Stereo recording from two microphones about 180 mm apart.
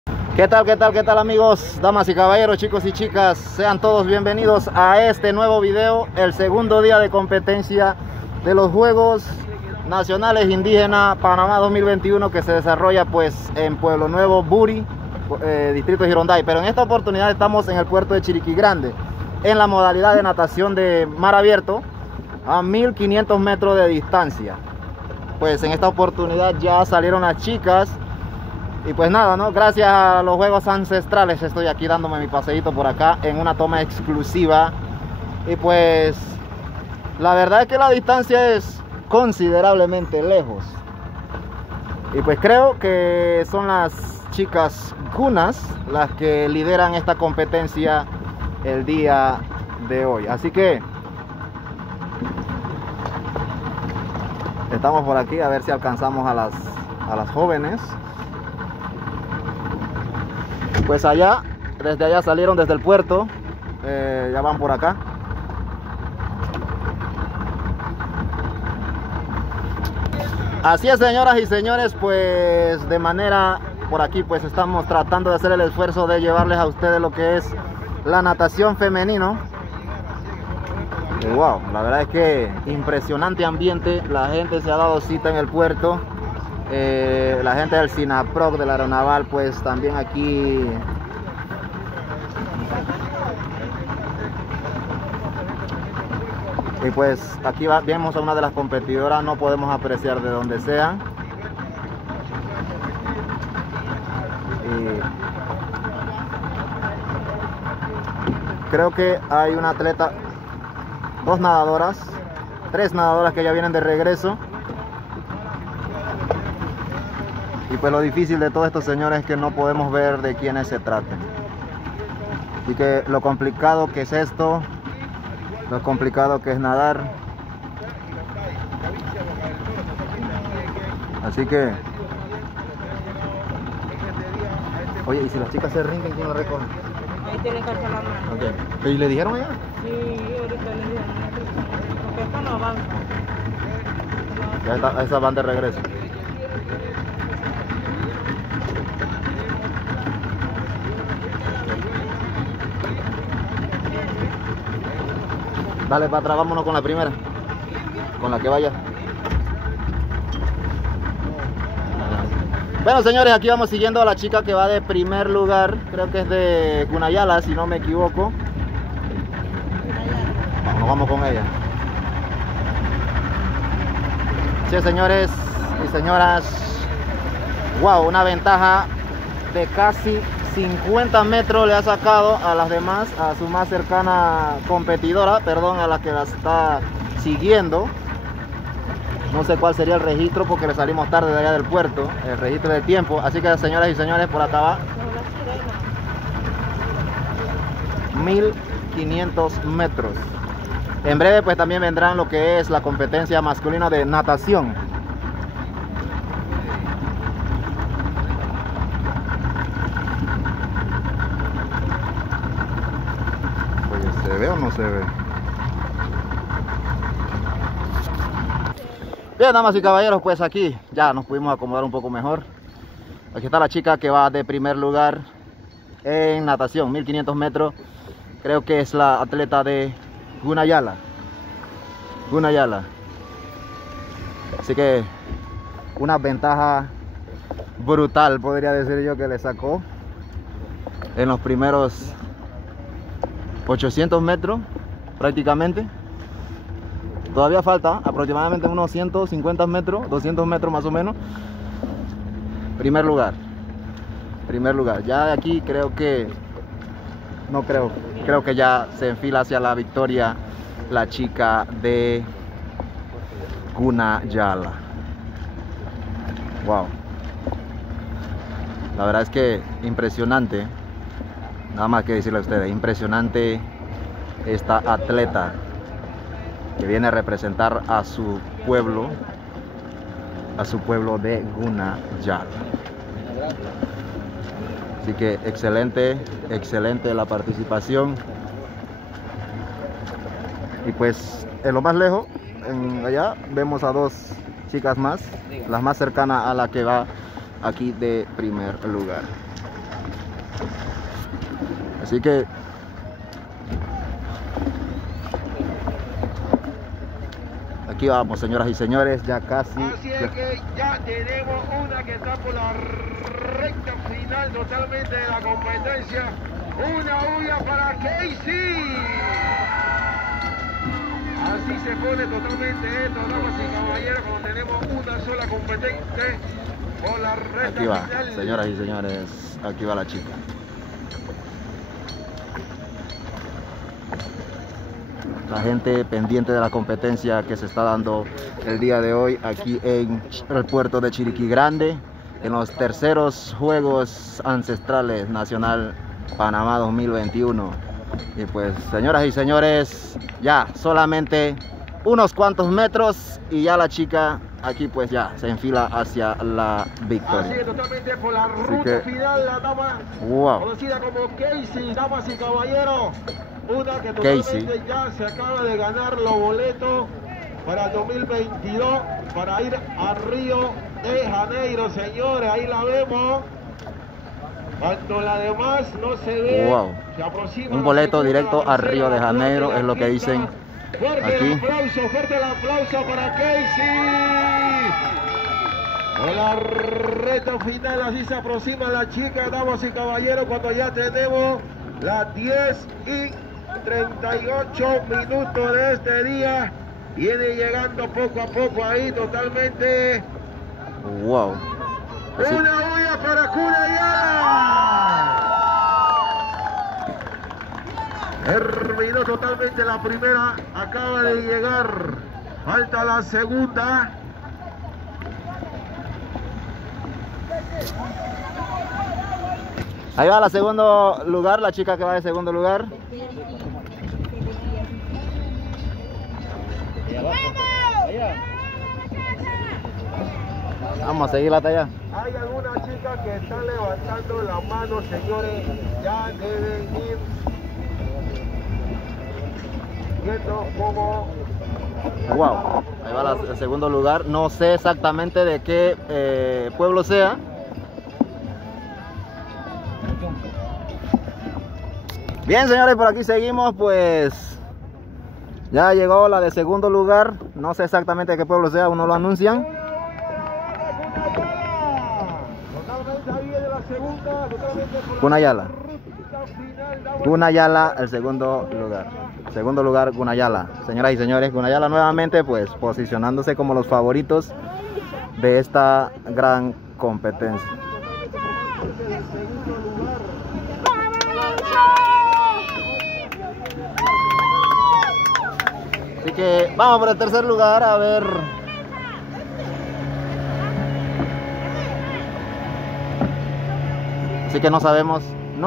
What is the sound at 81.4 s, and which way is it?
Speech, 15° left (ahead or behind).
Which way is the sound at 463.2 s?
35° left (ahead or behind).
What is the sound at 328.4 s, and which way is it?
Speech, centre (ahead or behind).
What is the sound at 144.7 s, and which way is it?
Speech, 10° left (ahead or behind).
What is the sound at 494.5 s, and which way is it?
Speech, 5° right (ahead or behind).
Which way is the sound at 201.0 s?
5° left (ahead or behind).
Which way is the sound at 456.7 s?
20° left (ahead or behind).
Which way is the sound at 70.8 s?
Centre (ahead or behind).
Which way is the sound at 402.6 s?
20° right (ahead or behind).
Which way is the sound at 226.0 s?
15° left (ahead or behind).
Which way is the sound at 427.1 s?
60° left (ahead or behind).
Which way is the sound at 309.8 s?
50° right (ahead or behind).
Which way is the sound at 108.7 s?
15° left (ahead or behind).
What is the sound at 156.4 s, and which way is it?
Speech, 5° left (ahead or behind).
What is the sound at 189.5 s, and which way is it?
Speech, 15° right (ahead or behind).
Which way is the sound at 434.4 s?
10° left (ahead or behind).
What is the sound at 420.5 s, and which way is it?
Speech, centre (ahead or behind).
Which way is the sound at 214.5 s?
15° right (ahead or behind).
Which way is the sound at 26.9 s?
5° left (ahead or behind).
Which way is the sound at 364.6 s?
45° right (ahead or behind).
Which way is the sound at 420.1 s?
10° right (ahead or behind).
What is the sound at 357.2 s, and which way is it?
Speech, 50° right (ahead or behind).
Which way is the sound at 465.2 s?
20° left (ahead or behind).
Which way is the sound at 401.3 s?
5° right (ahead or behind).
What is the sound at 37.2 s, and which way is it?
Speech, 5° left (ahead or behind).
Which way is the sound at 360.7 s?
50° right (ahead or behind).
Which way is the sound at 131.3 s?
10° left (ahead or behind).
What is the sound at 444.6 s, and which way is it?
Speech, 5° left (ahead or behind).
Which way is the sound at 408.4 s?
25° right (ahead or behind).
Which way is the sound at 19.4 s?
5° left (ahead or behind).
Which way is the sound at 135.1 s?
15° left (ahead or behind).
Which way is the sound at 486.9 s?
15° right (ahead or behind).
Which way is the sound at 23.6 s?
5° left (ahead or behind).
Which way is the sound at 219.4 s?
10° right (ahead or behind).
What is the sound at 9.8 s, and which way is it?
Speech, centre (ahead or behind).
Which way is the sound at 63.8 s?
5° left (ahead or behind).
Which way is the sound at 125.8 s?
25° left (ahead or behind).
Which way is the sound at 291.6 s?
10° left (ahead or behind).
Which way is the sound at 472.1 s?
5° left (ahead or behind).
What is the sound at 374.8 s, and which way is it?
Speech, 45° right (ahead or behind).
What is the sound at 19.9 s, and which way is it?
Speech, 15° left (ahead or behind).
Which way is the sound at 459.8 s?
55° left (ahead or behind).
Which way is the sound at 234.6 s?
5° right (ahead or behind).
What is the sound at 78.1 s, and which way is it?
Speech, 20° left (ahead or behind).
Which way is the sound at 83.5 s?
10° right (ahead or behind).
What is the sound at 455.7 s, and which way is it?
Speech, 25° left (ahead or behind).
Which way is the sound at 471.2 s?
10° right (ahead or behind).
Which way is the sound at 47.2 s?
Centre (ahead or behind).